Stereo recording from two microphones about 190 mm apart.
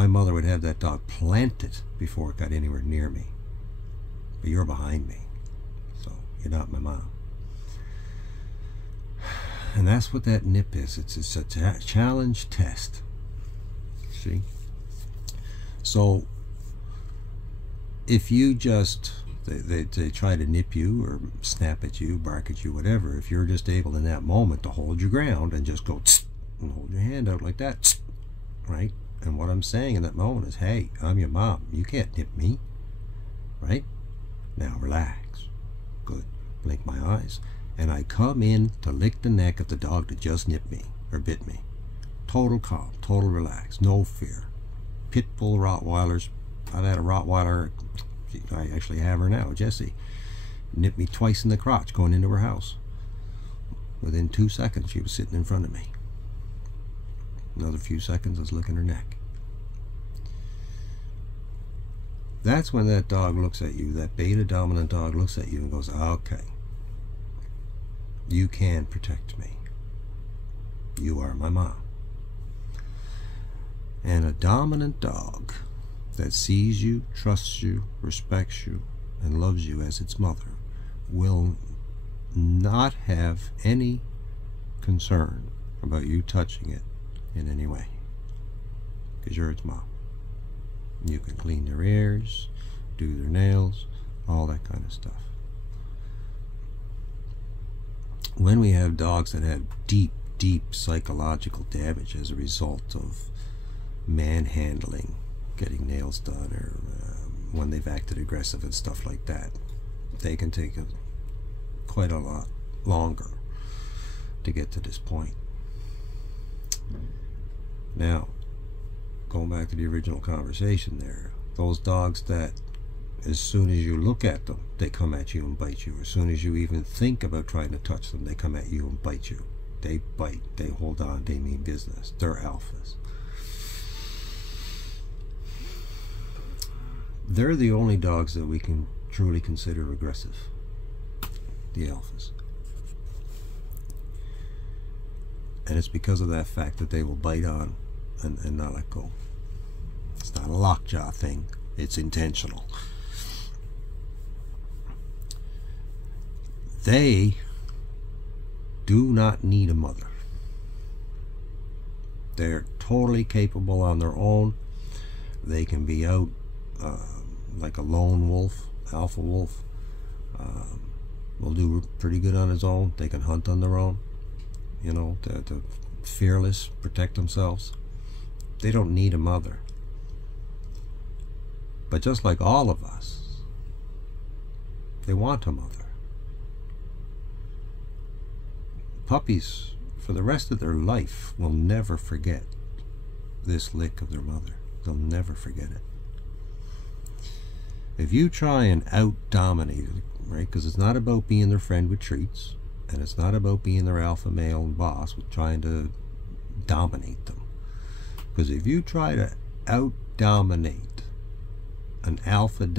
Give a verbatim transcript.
My mother would have that dog planted before it got anywhere near me. But you're behind me, so you're not my mom. And that's what that nip is. It's, it's a challenge test. See? So, if you just, they, they, they try to nip you or snap at you, bark at you, whatever, if you're just able in that moment to hold your ground and just go tss, and hold your hand out like that, tss, right? And what I'm saying in that moment is, hey, I'm your mom. You can't nip me, right? Now relax. Good. Blink my eyes. And I come in to lick the neck of the dog that just nipped me or bit me. Total calm, total relax, no fear. Pit bull Rottweilers. I've had a Rottweiler, I actually have her now, Jessie, nipped me twice in the crotch going into her house. Within two seconds, she was sitting in front of me. Another few seconds, I was licking her neck. That's when that dog looks at you, that beta dominant dog looks at you and goes, okay, you can protect me. You are my mom. And a dominant dog that sees you, trusts you, respects you, and loves you as its mother will not have any concern about you touching it in any way, because you're its mom. You can clean their ears, do their nails, all that kind of stuff. When we have dogs that have deep, deep psychological damage as a result of manhandling, getting nails done, or uh, when they've acted aggressive and stuff like that, they can take a, quite a lot longer to get to this point. Now, going back to the original conversation there, those dogs that as soon as you look at them, they come at you and bite you. As soon as you even think about trying to touch them, they come at you and bite you. They bite, they hold on, they mean business. They're alphas. They're the only dogs that we can truly consider aggressive. The alphas. And it's because of that fact that they will bite on and, and not let go. It's not a lockjaw thing. It's intentional. They do not need a mother. They're totally capable on their own. They can be out uh, like a lone wolf, alpha wolf. Um, will do pretty good on his own. They can hunt on their own. You know, they're, they're fearless, protect themselves. They don't need a mother. But just like all of us, they want a mother. Puppies, for the rest of their life, will never forget this lick of their mother. They'll never forget it. If you try and out-dominate, right, because it's not about being their friend with treats, and it's not about being their alpha male and boss with trying to dominate them. Because if you try to out-dominate an alpha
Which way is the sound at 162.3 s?
65° left (ahead or behind).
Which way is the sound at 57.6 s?
65° left (ahead or behind).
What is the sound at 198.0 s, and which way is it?
Speech, 65° left (ahead or behind).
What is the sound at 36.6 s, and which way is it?
Speech, 65° left (ahead or behind).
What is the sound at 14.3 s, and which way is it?
Speech, 65° left (ahead or behind).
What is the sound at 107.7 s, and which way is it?
Speech, 65° left (ahead or behind).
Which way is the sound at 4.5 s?
65° left (ahead or behind).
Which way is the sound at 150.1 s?
65° left (ahead or behind).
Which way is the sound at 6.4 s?
65° left (ahead or behind).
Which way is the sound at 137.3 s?
60° left (ahead or behind).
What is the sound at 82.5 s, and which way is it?
Speech, 65° left (ahead or behind).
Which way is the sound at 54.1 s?
65° left (ahead or behind).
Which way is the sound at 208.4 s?
65° left (ahead or behind).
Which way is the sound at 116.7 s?
65° left (ahead or behind).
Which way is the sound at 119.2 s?
65° left (ahead or behind).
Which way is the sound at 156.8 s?
65° left (ahead or behind).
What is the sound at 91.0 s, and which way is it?
Speech, 65° left (ahead or behind).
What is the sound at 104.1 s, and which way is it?
Speech, 65° left (ahead or behind).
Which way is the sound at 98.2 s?
65° left (ahead or behind).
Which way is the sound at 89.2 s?
65° left (ahead or behind).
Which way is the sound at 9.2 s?
65° left (ahead or behind).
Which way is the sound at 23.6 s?
65° left (ahead or behind).